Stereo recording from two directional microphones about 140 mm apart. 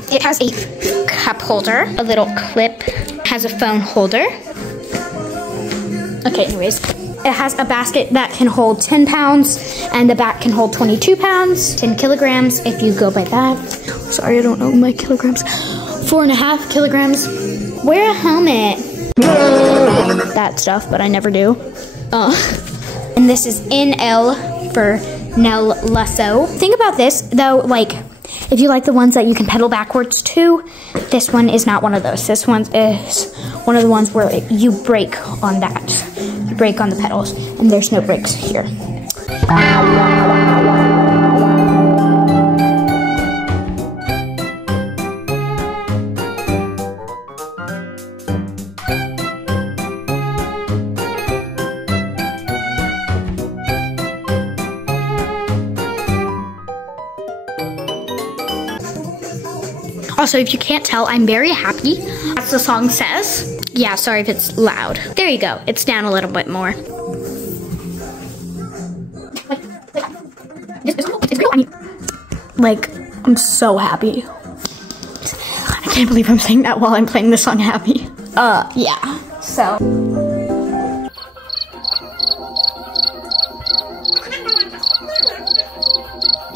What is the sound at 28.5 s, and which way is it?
A woman's voice, 20° right (ahead or behind).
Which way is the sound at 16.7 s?
20° right (ahead or behind).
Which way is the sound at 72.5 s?
10° right (ahead or behind).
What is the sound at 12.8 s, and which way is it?
A woman's voice, 25° right (ahead or behind).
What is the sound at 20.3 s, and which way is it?
Speech, 35° left (ahead or behind).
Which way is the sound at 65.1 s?
15° right (ahead or behind).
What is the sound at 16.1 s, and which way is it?
A woman's voice, 45° right (ahead or behind).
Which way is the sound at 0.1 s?
15° right (ahead or behind).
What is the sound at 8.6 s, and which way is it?
A woman's voice, 25° right (ahead or behind).